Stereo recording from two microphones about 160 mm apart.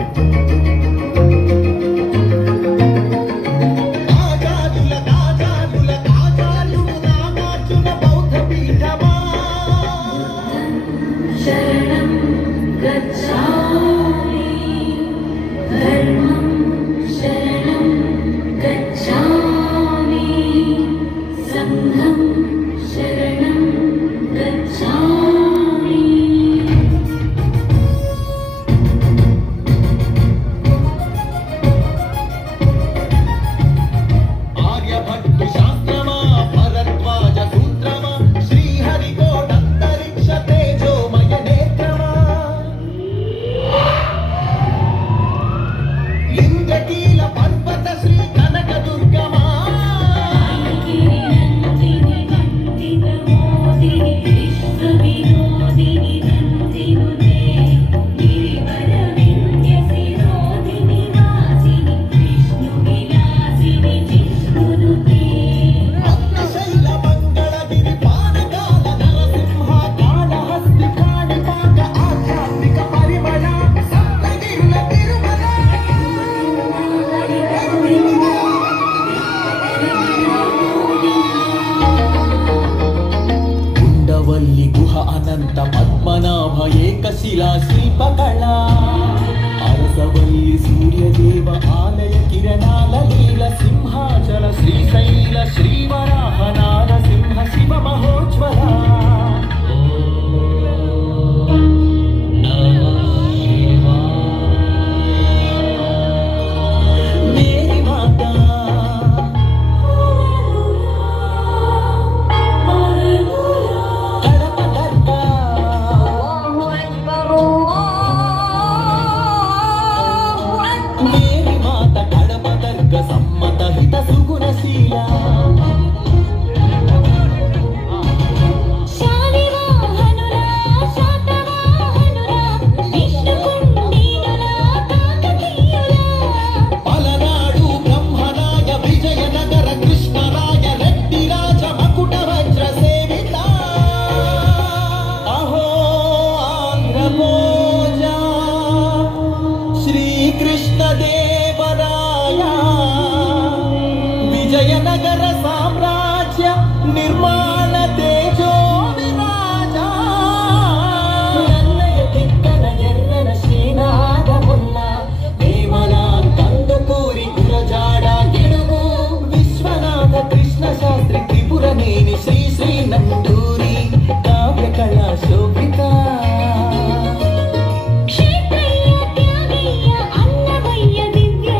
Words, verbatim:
ఏకశిలా శిల్పకళా అరసవల్లి సూర్యదేవ ఆలయ కిరణాల నీల సింహాచల శ్రీశైల శ్రీవరాహ నారసింహ శివ మహోజ్వల విజయనగర సామ్రాజ్య నిర్మాణ తేజో విరాజా నన్నయ తిక్కన ఎర్రన శ్రీనాథమున్న వేమన కందుకూరి గురజాడ గిడుగు విశ్వనాథ కృష్ణ శాస్త్రి త్రిపురనేని శ్రీ శ్రీ నందూరి కావ్య కళా శోభిత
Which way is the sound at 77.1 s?
Centre (ahead or behind).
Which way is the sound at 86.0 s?
40° left (ahead or behind).